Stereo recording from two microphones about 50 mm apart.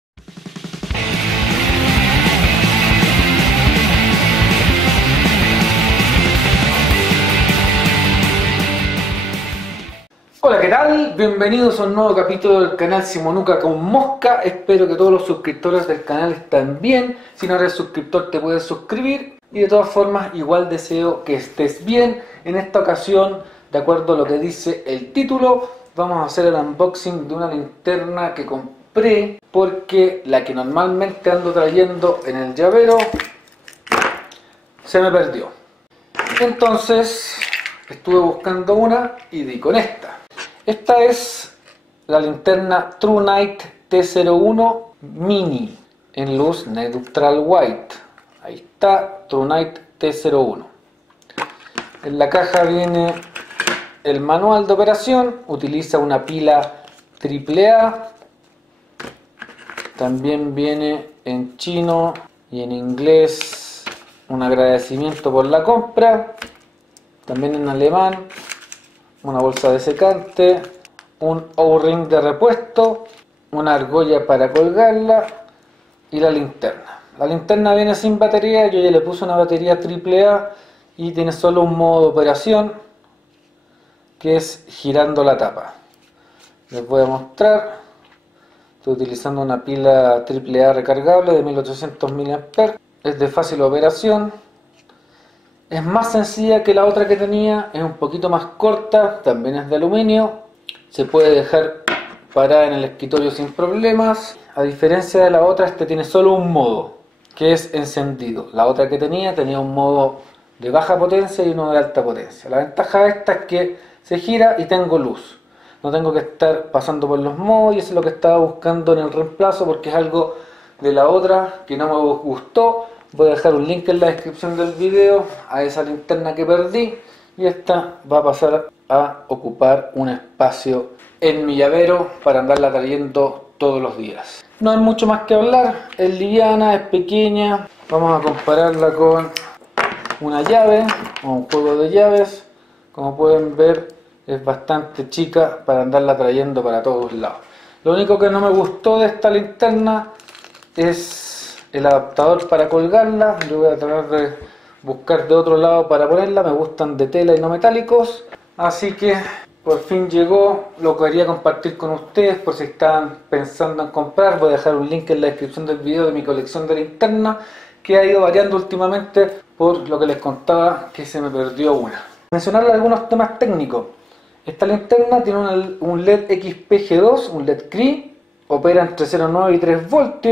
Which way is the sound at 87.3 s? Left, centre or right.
Centre.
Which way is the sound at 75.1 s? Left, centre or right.
Right.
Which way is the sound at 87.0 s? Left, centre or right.
Centre.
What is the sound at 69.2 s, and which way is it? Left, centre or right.
Speech, centre.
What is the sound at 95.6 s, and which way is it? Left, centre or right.
Speech, centre.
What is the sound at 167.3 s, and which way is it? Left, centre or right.
Speech, centre.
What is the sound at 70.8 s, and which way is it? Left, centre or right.
A man's voice, centre.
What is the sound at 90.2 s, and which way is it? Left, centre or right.
Speech, centre.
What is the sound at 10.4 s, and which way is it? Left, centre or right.
Speech, centre.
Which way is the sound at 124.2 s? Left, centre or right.
Centre.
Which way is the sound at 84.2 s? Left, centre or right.
Centre.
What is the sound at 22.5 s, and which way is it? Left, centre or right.
Speech, centre.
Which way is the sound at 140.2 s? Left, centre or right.
Centre.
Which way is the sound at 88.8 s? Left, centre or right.
Centre.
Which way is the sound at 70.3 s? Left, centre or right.
Centre.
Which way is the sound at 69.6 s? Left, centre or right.
Centre.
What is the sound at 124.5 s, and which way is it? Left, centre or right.
Speech, centre.